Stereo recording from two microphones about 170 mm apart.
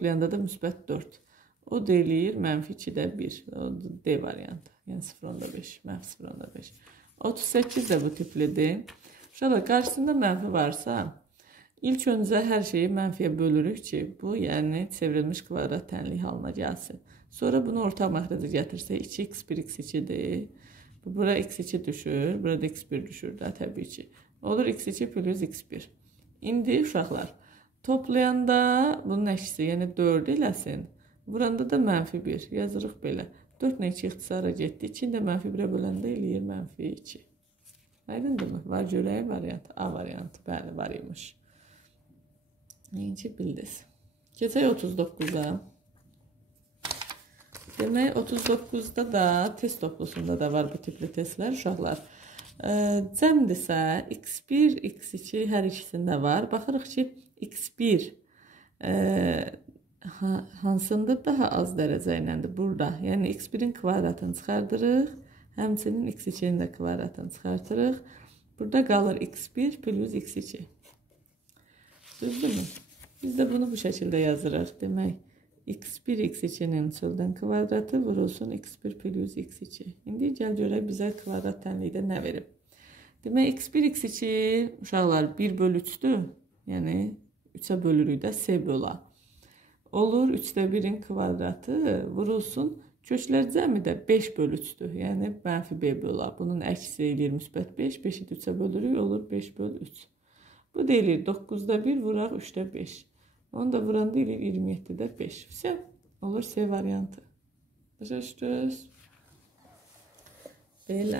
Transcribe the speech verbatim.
Qliyanda da müsbət dörd. O da eləyir mənfi ikidə bir. O D variantı. Yəni sıfır onda beş. Mənfi sıfır onda beş. otuz səkkiz də bu tiplidir. Uşaqlar, qarşısında mənfi varsa, ilk öncə hər şeyi mənfiyə bölürük ki, bu yəni çevrilmiş kvadrat tənlik halına gəlsin. Sonra bunu orta məxrəcə gətirsə, iki x bir x ikidir. Bura x iki düşür, burada x bir düşür də təbii ki. Olur x iki plus x bir. İndi uşaqlar, toplayanda bunun əksi, yəni dörd eləsin. Buranda da mənfi bir. Yazırıq belə. dörd nə iki ixtisara getdi. ikini də mənfi birə böləndə eləyir mənfi iki. Aydındır mı? Var görək variant. A variantı. Bəli, var imiş. Neyinci bildiniz. Keçək otuz doqquza. Demək, otuz doqquzda da test toplusunda da var bu tipli testlər. Uşaqlar, cəmdirsə x bir, x iki hər ikisində var. Baxırıq ki, x bir hansında daha az dərəcə iləndir? Burada. Yəni, x birin kvadratını çıxardırıq. Həmçinin x ikinin də kvadratını çıxartırıq. Burada qalır x bir plus x iki. Düzdürmü? Biz də bunu bu şəkildə yazırıq. Demək, x bir, x ikinin çöldən kvadratı vurulsun x bir plus x iki. İndi gəl görək bizə kvadrat tənlikdə nə verib. Demək, x bir, x iki uşaqlar bir bölü üçdür. Yəni, üçə bölürük də s bölə. Olur, üçdə birin kvadratı vurulsun. Köklər cəmi də beş bölü üçdür. Yəni, mənfi b bölə. Bunun əksi eləyir müsbət beş. beşi də üçə bölürük. Olur, beş bölü üç. Bu da eləyir doqquzda bir vuraq üçdə beş. Onu da vuranda eləyir iyirmi yeddidə beş. Все. Olur, S variantı. Başa düşdünüz? Belə.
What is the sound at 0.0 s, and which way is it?
Speech, 55° right (ahead or behind).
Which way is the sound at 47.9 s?
55° right (ahead or behind).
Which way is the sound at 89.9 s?
45° right (ahead or behind).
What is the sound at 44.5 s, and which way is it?
Speech, 45° right (ahead or behind).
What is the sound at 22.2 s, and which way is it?
Speech, 55° right (ahead or behind).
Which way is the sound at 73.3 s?
45° right (ahead or behind).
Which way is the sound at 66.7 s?
50° right (ahead or behind).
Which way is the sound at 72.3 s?
Centre (ahead or behind).